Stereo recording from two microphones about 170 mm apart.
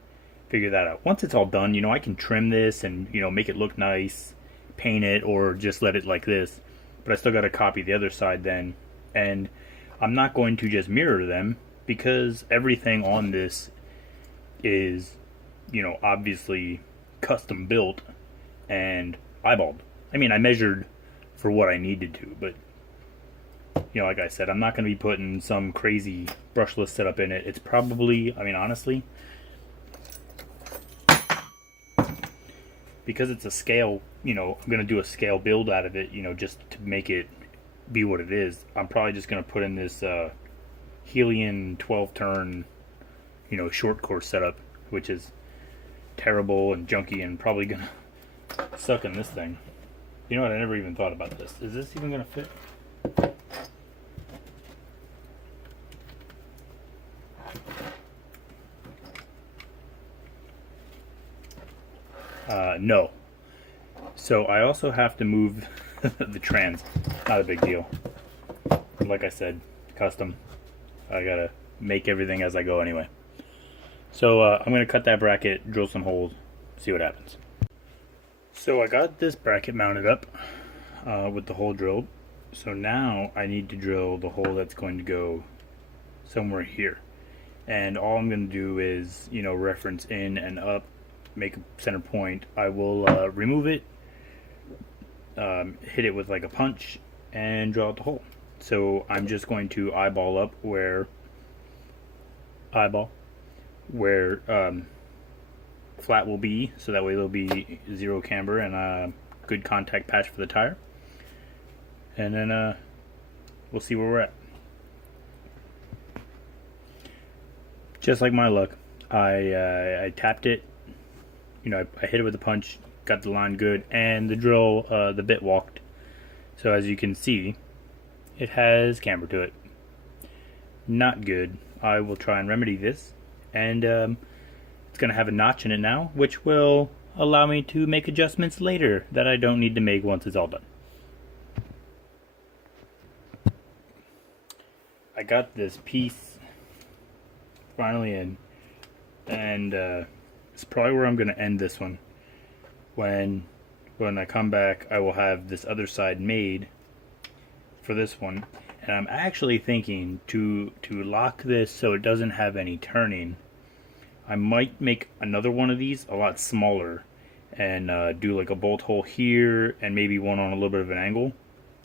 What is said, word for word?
figure that out. Once it's all done, you know, I can trim this and, you know, make it look nice, paint it, or just let it like this. But I still got to copy the other side then. And I'm not going to just mirror them, because everything on this is, you know, obviously custom built and eyeballed. I mean, I measured for what I needed to, but, you know, like I said, I'm not going to be putting some crazy brushless setup in it. It's probably, I mean, honestly, because it's a scale, you know, I'm going to do a scale build out of it, you know, just to make it be what it is. I'm probably just going to put in this uh, Helian twelve turn, you know, short course setup, which is terrible and junky and probably going to suck in this thing. You know what, I never even thought about this. Is this even going to fit? Uh, no. So I also have to move the trans. Not a big deal. Like I said, custom. I gotta make everything as I go anyway. So uh, I'm gonna cut that bracket, drill some holes, see what happens. So I got this bracket mounted up uh, with the hole drilled. So now I need to drill the hole that's going to go somewhere here. And all I'm gonna do is, you know, reference in and up, make a center point. I will uh, remove it, um, hit it with like a punch, and draw out the hole. So I'm just going to eyeball up where eyeball where um, flat will be, so that way there'll be zero camber and a good contact patch for the tire. And then uh, we'll see where we're at. Just like my luck, I uh, I tapped it. You know, I, I hit it with a punch, got the line good, and the drill, uh, the bit walked. So as you can see, it has camber to it. Not good. I will try and remedy this, and um, it's going to have a notch in it now, which will allow me to make adjustments later that I don't need to make once it's all done. I got this piece finally in, and uh, it's probably where I'm going to end this one. When when I come back, I will have this other side made for this one, and I'm actually thinking to to lock this so it doesn't have any turning. I might make another one of these a lot smaller and uh, do like a bolt hole here and maybe one on a little bit of an angle,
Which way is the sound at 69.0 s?
55° left (ahead or behind).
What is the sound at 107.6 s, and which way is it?
Speech, 65° left (ahead or behind).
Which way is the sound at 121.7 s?
60° left (ahead or behind).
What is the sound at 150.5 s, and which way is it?
Speech, 60° left (ahead or behind).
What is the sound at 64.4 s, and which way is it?
Speech, 60° left (ahead or behind).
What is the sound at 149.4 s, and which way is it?
Speech, 60° left (ahead or behind).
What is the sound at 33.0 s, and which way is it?
Speech, 60° left (ahead or behind).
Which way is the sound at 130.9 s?
60° left (ahead or behind).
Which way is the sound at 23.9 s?
60° left (ahead or behind).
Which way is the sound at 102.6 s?
60° left (ahead or behind).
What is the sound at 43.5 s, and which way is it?
Speech, 65° left (ahead or behind).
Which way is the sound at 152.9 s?
60° left (ahead or behind).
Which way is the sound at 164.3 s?
65° left (ahead or behind).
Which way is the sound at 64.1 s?
65° left (ahead or behind).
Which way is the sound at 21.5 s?
65° left (ahead or behind).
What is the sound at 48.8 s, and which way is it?
Speech, 50° left (ahead or behind).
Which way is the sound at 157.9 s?
60° left (ahead or behind).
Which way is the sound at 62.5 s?
55° left (ahead or behind).